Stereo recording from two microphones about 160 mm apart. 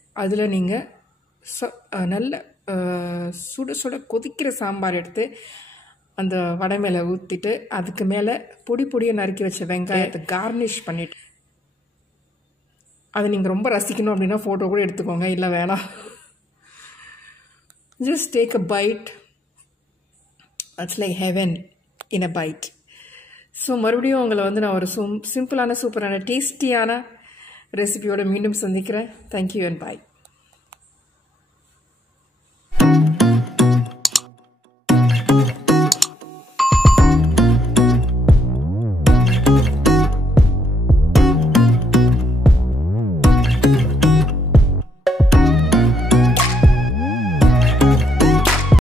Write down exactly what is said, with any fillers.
அதில் நீங்கள் ச நல்ல சுட சுட கொதிக்கிற சாம்பார் எடுத்து அந்த வடை மேலே ஊற்றிட்டு அதுக்கு மேலே பொடி பொடியை நறுக்கி வச்ச வெங்காயத்தை கார்னிஷ் பண்ணிவிட்டு அதை நீங்கள் ரொம்ப ரசிக்கணும் அப்படின்னா ஃபோட்டோ கூட எடுத்துக்கோங்க, இல்லை வேணாம். Just take a byte. It's like heaven in a byte. So மறுபடியும் உங்களை வந்து நான் ஒரு சிம் சிம்பிளான சூப்பரான டேஸ்டியான ரெசிபியோடு மீண்டும் சந்திக்கிறேன். Thank you and bye.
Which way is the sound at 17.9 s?
15° left (ahead or behind).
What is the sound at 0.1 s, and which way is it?
A woman's voice, 20° left (ahead or behind).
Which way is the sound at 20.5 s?
15° left (ahead or behind).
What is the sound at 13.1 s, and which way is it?
A woman's voice, 15° left (ahead or behind).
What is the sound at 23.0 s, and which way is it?
A woman's voice, 10° left (ahead or behind).